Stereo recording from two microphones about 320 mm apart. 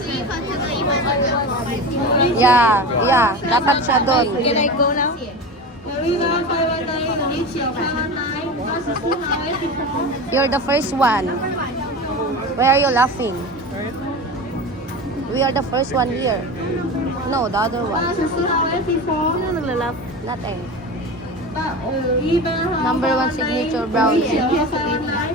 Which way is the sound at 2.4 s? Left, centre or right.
Centre.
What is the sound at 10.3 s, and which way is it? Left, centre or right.
Speech, centre.